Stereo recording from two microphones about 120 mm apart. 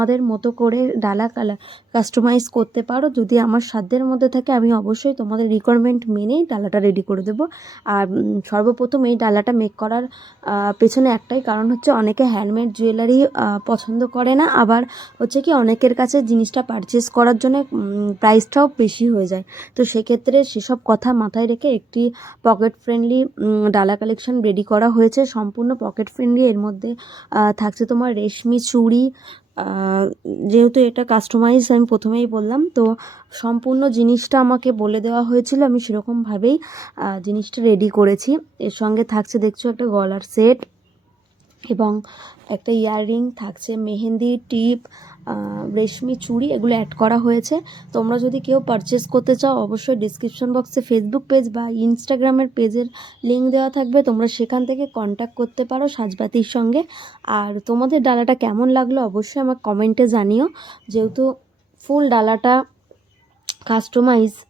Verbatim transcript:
আমাদের মতো করে ডালা কালার কাস্টমাইজ করতে পারো। যদি আমার সাধ্যের মধ্যে থাকে আমি অবশ্যই তোমাদের রিকোয়ারমেন্ট মেনেই ডালাটা রেডি করে দেবো। আর সর্বপ্রথম এই ডালাটা মেক করার পেছনে একটাই কারণ হচ্ছে অনেকে হ্যান্ডমেড জুয়েলারি পছন্দ করে না, আবার হচ্ছে কি অনেকের কাছে জিনিসটা পারচেস করার জন্য প্রাইসটাও বেশি হয়ে যায়। তো সেক্ষেত্রে সেসব কথা মাথায় রেখে একটি পকেট ফ্রেন্ডলি ডালা কালেকশন রেডি করা হয়েছে, সম্পূর্ণ পকেট ফ্রেন্ডলি। এর মধ্যে থাকছে তোমার রেশমি চুড়ি, যেহেতু এটা কাস্টমাইজ আমি প্রথমেই বললাম, তো সম্পূর্ণ জিনিসটা আমাকে বলে দেওয়া হয়েছিল, আমি সেরকমভাবেই জিনিসটা রেডি করেছি। এর সঙ্গে থাকছে দেখছো একটা গলার সেট এবং একটা ইয়াররিং, থাকছে মেহেন্দি টিপ, রেশমি চুড়ি, এগুলো অ্যাড করা হয়েছে। তোমরা যদি কেউ পারচেস করতে চাও অবশ্যই ডিসক্রিপশন বক্সে ফেসবুক পেজ বা ইনস্টাগ্রামের পেজের লিঙ্ক দেওয়া থাকবে, তোমরা সেখান থেকে কন্ট্যাক্ট করতে পারো সাজবাতির সঙ্গে। আর তোমাদের ডালাটা কেমন লাগলো অবশ্যই আমাকে কমেন্টে জানিও। যেহেতু ফুল ডালাটা কাস্টমাইজ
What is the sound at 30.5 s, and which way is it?
Speech, 70° right (ahead or behind).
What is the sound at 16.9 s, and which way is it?
Speech, 25° right (ahead or behind).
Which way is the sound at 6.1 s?
35° right (ahead or behind).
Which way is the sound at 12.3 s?
35° right (ahead or behind).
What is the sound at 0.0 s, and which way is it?
Speech, 30° right (ahead or behind).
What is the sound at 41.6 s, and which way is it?
Speech, 40° right (ahead or behind).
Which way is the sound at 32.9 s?
30° right (ahead or behind).